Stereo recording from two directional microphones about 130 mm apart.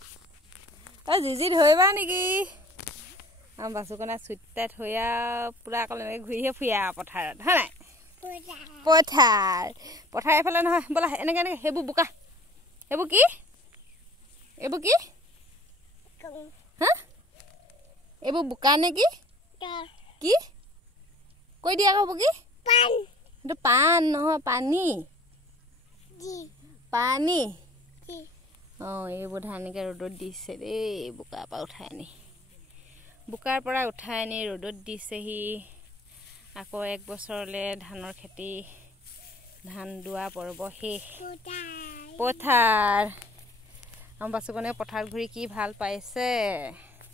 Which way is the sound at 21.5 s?
30° right (ahead or behind).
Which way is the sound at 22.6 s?
45° left (ahead or behind).